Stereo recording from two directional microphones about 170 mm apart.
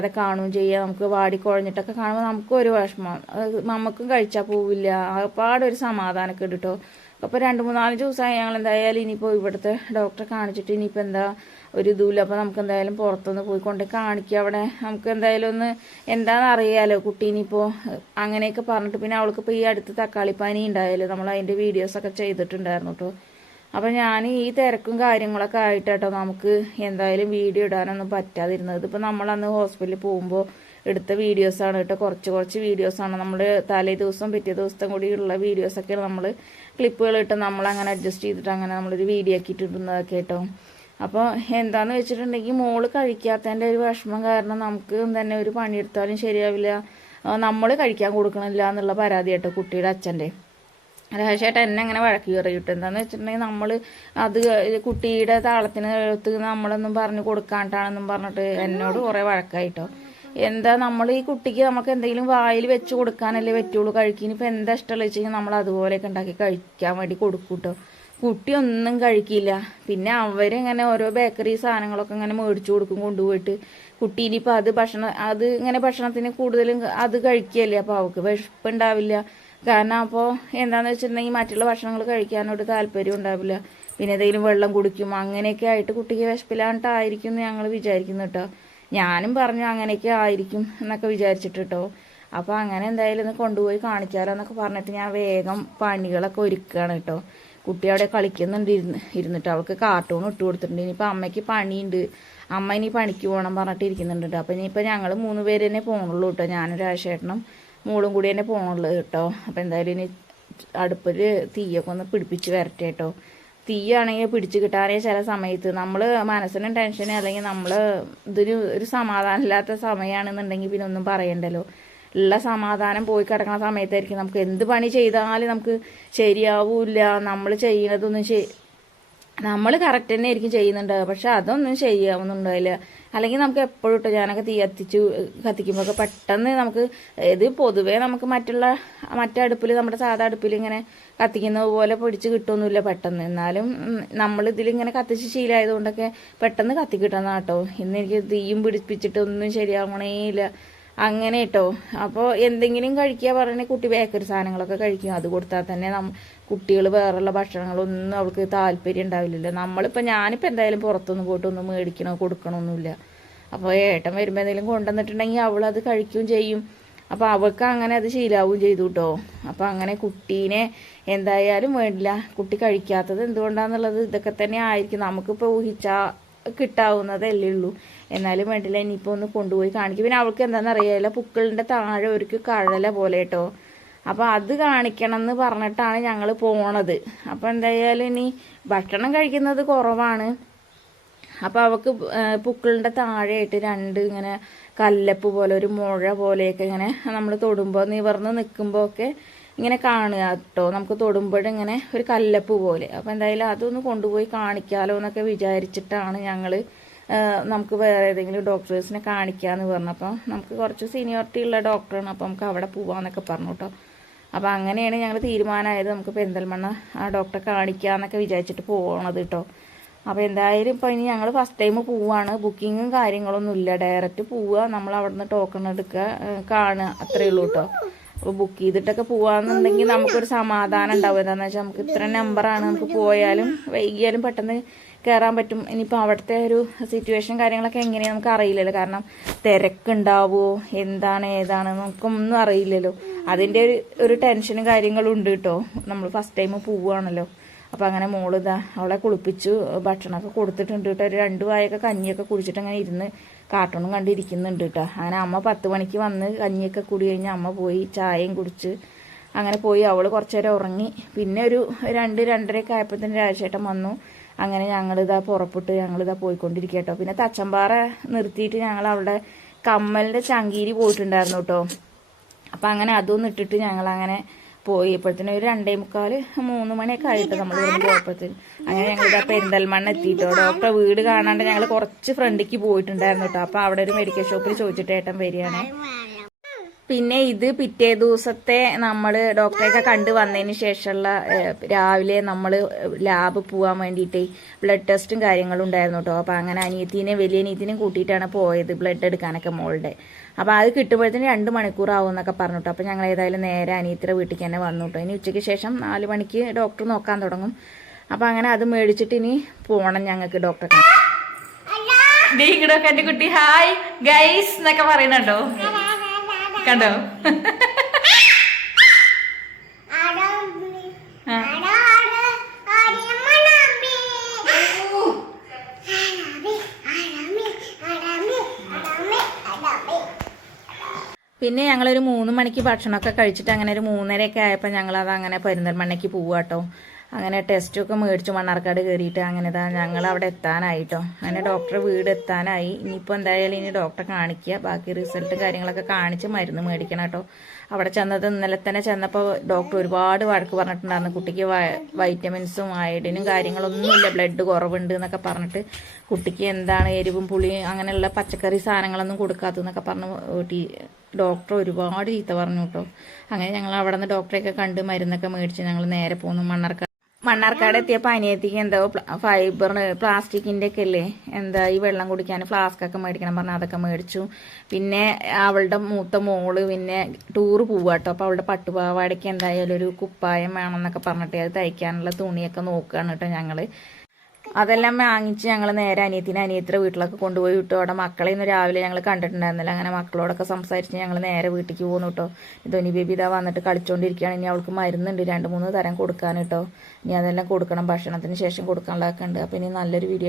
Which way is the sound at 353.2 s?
10° right (ahead or behind).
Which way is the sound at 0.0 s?
5° right (ahead or behind).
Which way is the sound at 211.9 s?
5° right (ahead or behind).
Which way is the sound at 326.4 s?
Centre (ahead or behind).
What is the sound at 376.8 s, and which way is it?
A woman's voice, 5° right (ahead or behind).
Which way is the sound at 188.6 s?
10° right (ahead or behind).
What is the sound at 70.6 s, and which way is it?
A woman's voice, 5° right (ahead or behind).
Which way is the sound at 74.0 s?
5° right (ahead or behind).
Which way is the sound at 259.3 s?
15° right (ahead or behind).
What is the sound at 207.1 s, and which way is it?
Speech, 15° right (ahead or behind).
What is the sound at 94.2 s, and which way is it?
A woman's voice, 15° right (ahead or behind).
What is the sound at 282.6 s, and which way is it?
A woman's voice, 15° right (ahead or behind).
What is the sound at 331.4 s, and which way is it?
A woman's voice, 10° right (ahead or behind).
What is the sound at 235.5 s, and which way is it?
Speech, 5° right (ahead or behind).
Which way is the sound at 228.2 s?
10° right (ahead or behind).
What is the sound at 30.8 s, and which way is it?
A woman's voice, 10° right (ahead or behind).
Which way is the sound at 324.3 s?
Centre (ahead or behind).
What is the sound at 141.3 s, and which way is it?
A woman's voice, 5° right (ahead or behind).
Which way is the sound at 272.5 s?
10° right (ahead or behind).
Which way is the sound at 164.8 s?
Centre (ahead or behind).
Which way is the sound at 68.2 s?
5° right (ahead or behind).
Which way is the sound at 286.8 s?
10° right (ahead or behind).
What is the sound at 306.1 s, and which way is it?
Speech, 5° right (ahead or behind).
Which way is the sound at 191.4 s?
5° right (ahead or behind).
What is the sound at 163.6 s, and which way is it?
A woman's voice, centre (ahead or behind).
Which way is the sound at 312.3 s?
5° left (ahead or behind).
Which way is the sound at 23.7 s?
5° right (ahead or behind).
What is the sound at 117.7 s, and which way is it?
A woman's voice, 5° right (ahead or behind).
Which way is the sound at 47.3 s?
5° right (ahead or behind).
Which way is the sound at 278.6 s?
15° right (ahead or behind).